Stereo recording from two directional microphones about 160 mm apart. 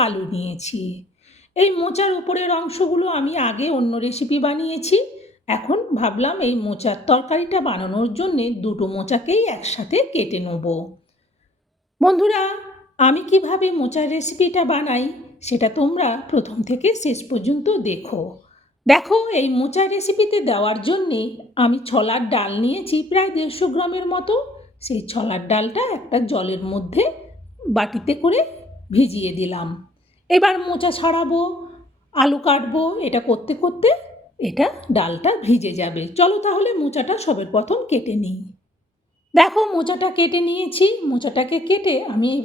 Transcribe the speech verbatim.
আলু নিয়েছি। এই মোচার উপরের অংশগুলো আমি আগে অন্য রেসিপি বানিয়েছি, এখন ভাবলাম এই মোচার তরকারিটা বানানোর জন্যে দুটো মোচাকেই একসাথে কেটে নেব। বন্ধুরা, আমি কিভাবে মোচার রেসিপিটা বানাই সেটা তোমরা প্রথম থেকে শেষ পর্যন্ত দেখো। দেখো, এই মোচার রেসিপিতে দেওয়ার জন্যে আমি ছোলার ডাল নিয়েছি প্রায় দেড়শো গ্রামের মতো। সেই ছোলার ডালটা একটা জলের মধ্যে বাটিতে করে ভিজিয়ে দিলাম। এবার মোচা ছাড়াবো, আলু কাটবো, এটা করতে করতে এটা ডালটা ভিজে যাবে। চলো তাহলে মোচাটা সবার প্রথম কেটে নিই। দেখো, মোচাটা কেটে নিয়েছি। মোচাটাকে কেটে আমি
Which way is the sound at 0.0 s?
40° left (ahead or behind).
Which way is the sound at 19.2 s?
45° left (ahead or behind).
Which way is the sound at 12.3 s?
45° left (ahead or behind).